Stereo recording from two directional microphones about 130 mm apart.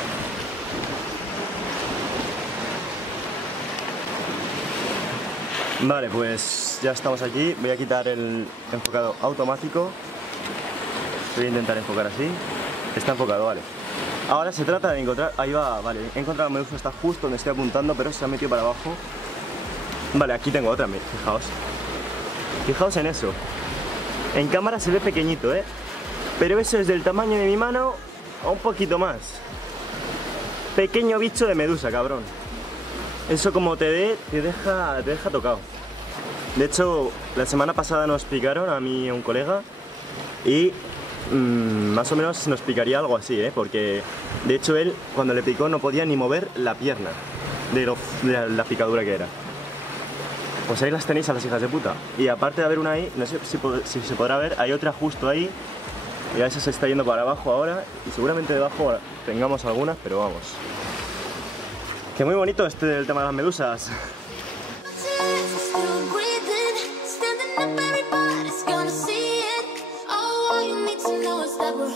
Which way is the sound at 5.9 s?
20° right (ahead or behind).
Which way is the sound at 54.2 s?
5° right (ahead or behind).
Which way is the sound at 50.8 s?
5° left (ahead or behind).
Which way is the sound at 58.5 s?
35° right (ahead or behind).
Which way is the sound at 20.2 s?
Centre (ahead or behind).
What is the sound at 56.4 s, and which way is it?
Speech, 15° right (ahead or behind).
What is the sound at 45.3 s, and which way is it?
Speech, 20° right (ahead or behind).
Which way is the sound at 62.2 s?
15° right (ahead or behind).